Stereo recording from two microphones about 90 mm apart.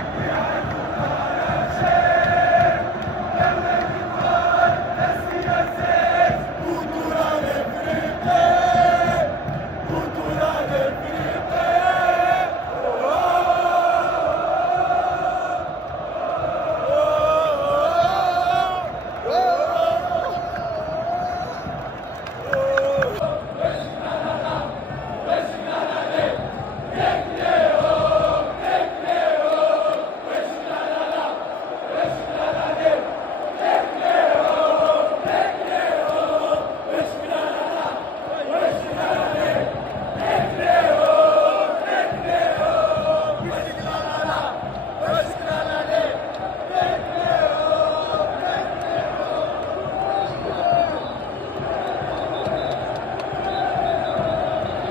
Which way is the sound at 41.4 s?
20° left (ahead or behind).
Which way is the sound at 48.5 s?
20° left (ahead or behind).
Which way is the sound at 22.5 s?
30° left (ahead or behind).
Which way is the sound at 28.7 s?
20° left (ahead or behind).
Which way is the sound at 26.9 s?
20° left (ahead or behind).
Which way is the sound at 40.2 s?
20° left (ahead or behind).